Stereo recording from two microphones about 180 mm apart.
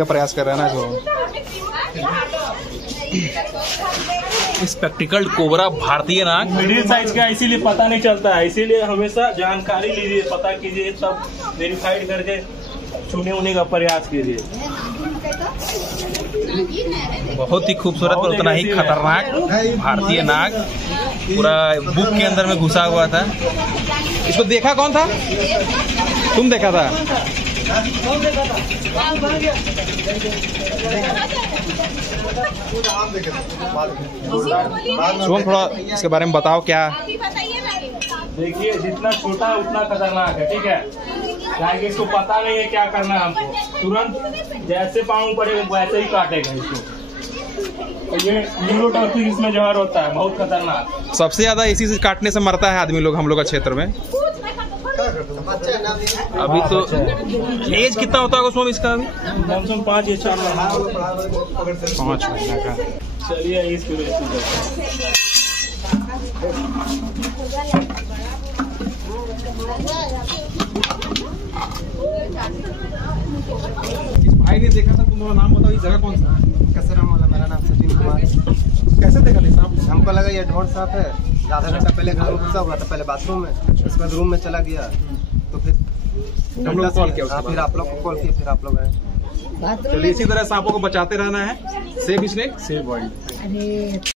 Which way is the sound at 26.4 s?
10° right (ahead or behind).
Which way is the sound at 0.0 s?
Centre (ahead or behind).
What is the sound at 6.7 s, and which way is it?
A man's voice, 15° left (ahead or behind).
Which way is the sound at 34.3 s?
Centre (ahead or behind).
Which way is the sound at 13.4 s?
15° left (ahead or behind).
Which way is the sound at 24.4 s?
5° right (ahead or behind).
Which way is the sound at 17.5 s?
Centre (ahead or behind).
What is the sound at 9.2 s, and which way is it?
A man's voice, centre (ahead or behind).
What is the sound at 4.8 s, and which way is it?
A man's voice, centre (ahead or behind).